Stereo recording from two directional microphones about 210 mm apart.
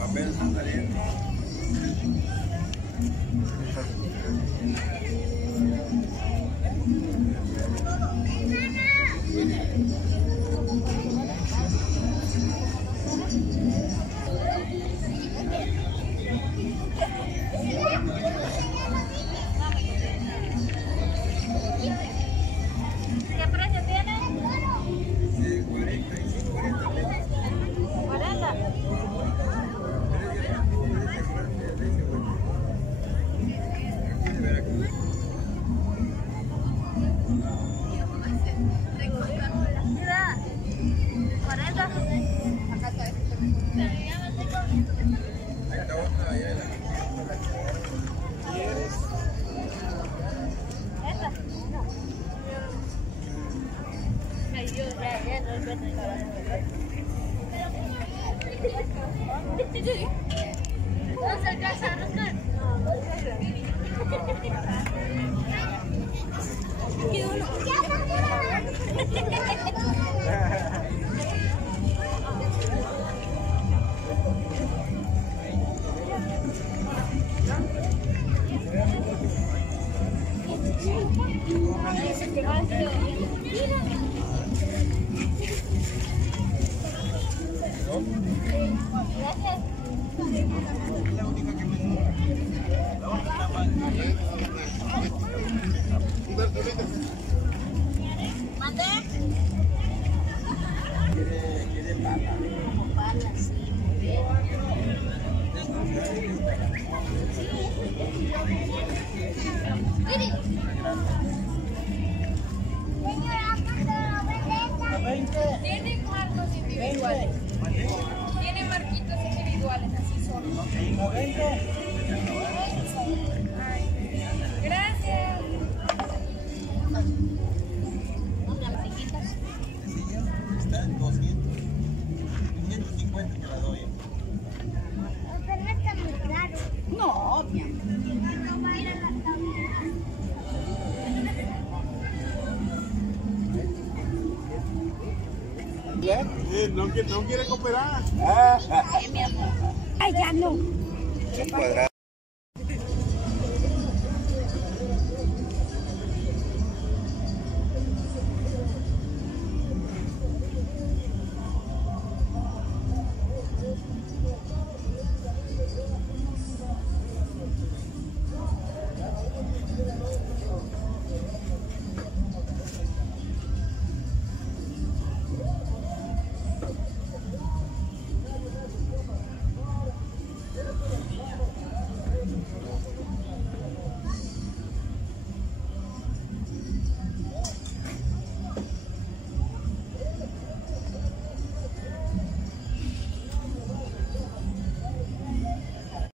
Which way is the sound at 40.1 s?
10° right (ahead or behind).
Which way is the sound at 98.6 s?
15° left (ahead or behind).